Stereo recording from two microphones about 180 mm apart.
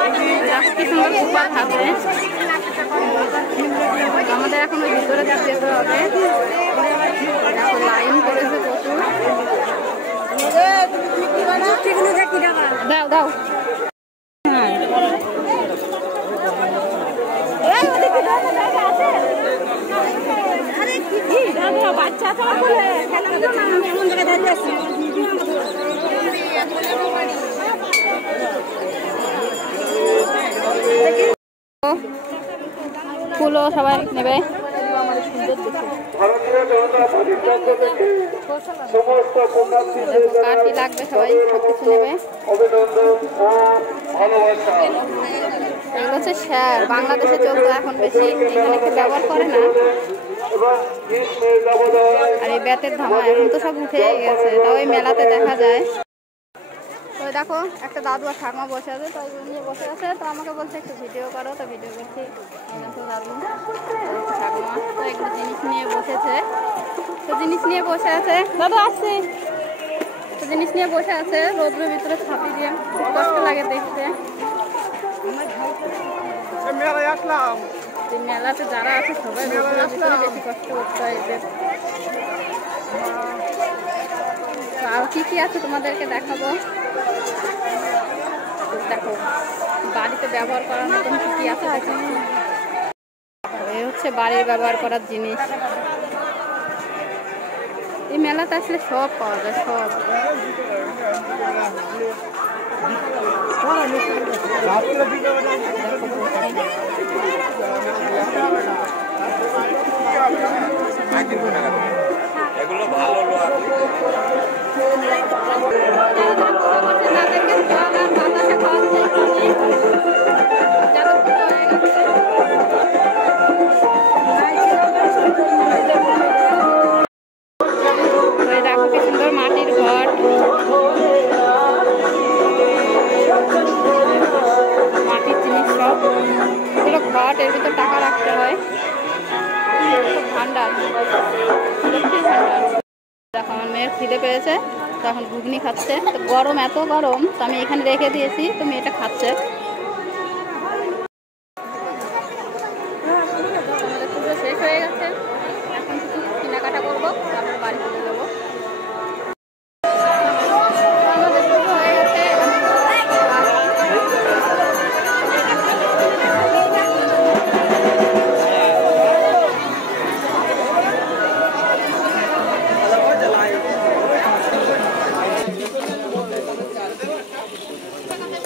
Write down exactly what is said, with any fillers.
কি সুন্দর গোপাল হাতে আমাদের এখন ওই ভিতরে যেতে হবে লাইন করেছে প্রচুর দাও দাও বাচ্চা ফুলও সবাই নেবে কাঠি লাগবে সবাই সবকিছু নেবে এগুলো হচ্ছে স্যার বাংলাদেশে চলতো এখন বেশি এখানে ব্যবহার করে না আর এই ব্যাটের ধামা এখন তো সব উঠে গেছে তাও এই মেলাতে দেখা যায় তো দেখো একটা দাদু আর ঠাকুমা বসে আছে তো নিয়ে বসে আছে তো আমাকে বলছে একটু ভিডিও করো তো ভিডিও করছি তো দাদু ঠাকুমা তো একটু জিনিস নিয়ে বসেছে তো জিনিস নিয়ে বসে আছে দাদু আসছে তো জিনিস নিয়ে বসে আছে রোদ্রের ভিতরে ছাপি দিয়ে খুব কষ্ট লাগে দেখতে মেলাতে যারা আছে সবাই রোদ্রের ভিতরে বেশি কষ্ট করতে হয় এদের আর কি কি আছে তোমাদেরকে দেখাবো দেখো বাড়িতে ব্যবহার করার মতন কি কি আছে এই হচ্ছে বাড়ির ব্যবহার করার জিনিস এই মেলাতে আসলে সব পাওয়া যায় সব এগুলো ভালো এর ভিতর টাকা রাখতে হয় ভান্ডার লক্ষ্মীর ভান্ডার দেখো আমার মেয়ের খিদে পেয়েছে তো এখন ঘুগনি খাচ্ছে তো গরম এত গরম তো আমি এখানে রেখে দিয়েছি তো মেয়েটা খাচ্ছে আমাদের পুজো শেষ হয়ে গেছে এখন কিছু কেনাকাটা করবো তারপর বাড়ি চলে যাবো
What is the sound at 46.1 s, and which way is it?
Speech, 15° right (ahead or behind).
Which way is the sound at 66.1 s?
15° right (ahead or behind).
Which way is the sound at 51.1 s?
45° right (ahead or behind).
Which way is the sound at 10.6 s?
10° right (ahead or behind).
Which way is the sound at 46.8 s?
70° right (ahead or behind).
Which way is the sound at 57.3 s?
20° right (ahead or behind).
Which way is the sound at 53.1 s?
45° right (ahead or behind).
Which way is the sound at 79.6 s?
60° right (ahead or behind).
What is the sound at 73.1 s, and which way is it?
Speech, 15° right (ahead or behind).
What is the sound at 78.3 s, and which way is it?
Speech, 20° right (ahead or behind).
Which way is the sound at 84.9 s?
10° right (ahead or behind).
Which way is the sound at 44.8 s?
50° left (ahead or behind).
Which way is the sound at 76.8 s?
5° right (ahead or behind).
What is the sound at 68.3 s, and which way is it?
Speech, 5° right (ahead or behind).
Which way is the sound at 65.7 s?
Centre (ahead or behind).